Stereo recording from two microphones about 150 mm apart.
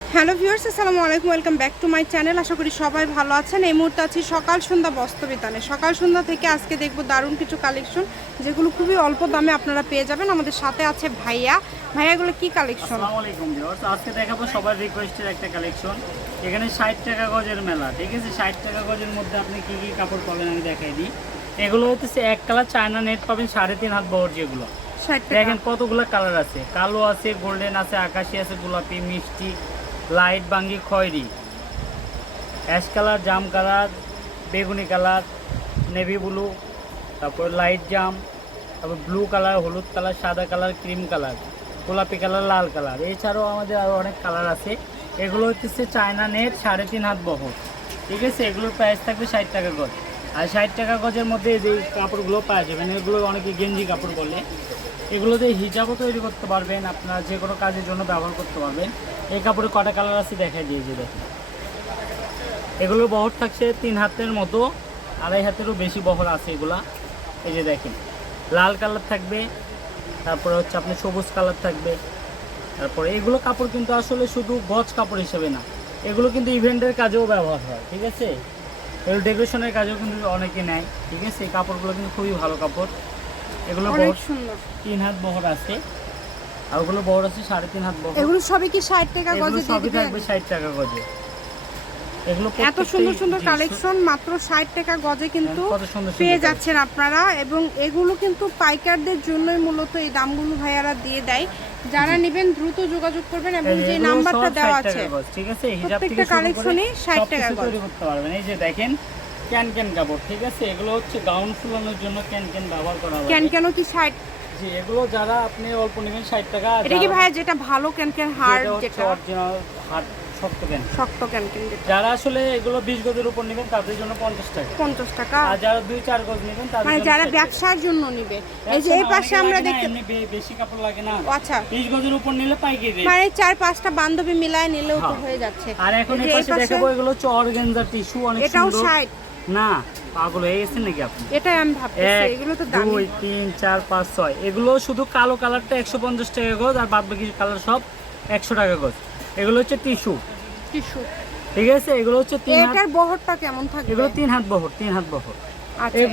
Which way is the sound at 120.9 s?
15° left (ahead or behind).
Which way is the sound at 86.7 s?
30° left (ahead or behind).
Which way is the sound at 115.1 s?
25° left (ahead or behind).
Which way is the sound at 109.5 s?
25° left (ahead or behind).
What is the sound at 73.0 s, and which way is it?
Speech, 20° left (ahead or behind).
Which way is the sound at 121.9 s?
Centre (ahead or behind).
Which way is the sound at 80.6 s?
15° left (ahead or behind).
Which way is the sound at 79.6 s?
5° left (ahead or behind).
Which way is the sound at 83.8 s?
10° left (ahead or behind).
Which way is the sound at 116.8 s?
10° left (ahead or behind).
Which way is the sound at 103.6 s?
25° left (ahead or behind).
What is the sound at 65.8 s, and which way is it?
Speech, 35° left (ahead or behind).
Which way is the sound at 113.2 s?
15° left (ahead or behind).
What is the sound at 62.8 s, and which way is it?
Speech, 20° left (ahead or behind).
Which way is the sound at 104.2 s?
15° left (ahead or behind).